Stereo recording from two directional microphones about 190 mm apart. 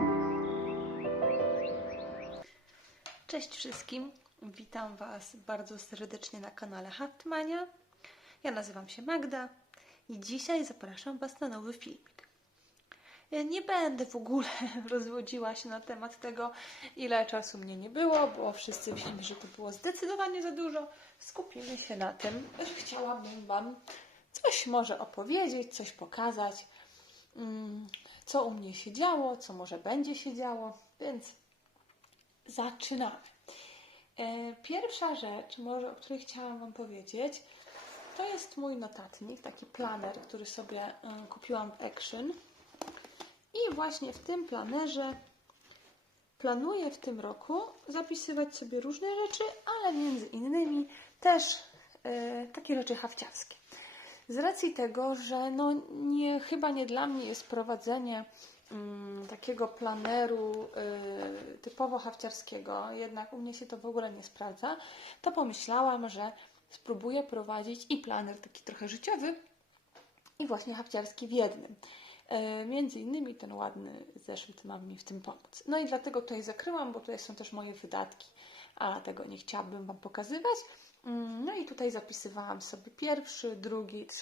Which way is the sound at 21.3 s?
10° right (ahead or behind).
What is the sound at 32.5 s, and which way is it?
Speech, 35° left (ahead or behind).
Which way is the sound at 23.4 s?
35° left (ahead or behind).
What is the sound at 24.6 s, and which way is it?
Speech, 25° left (ahead or behind).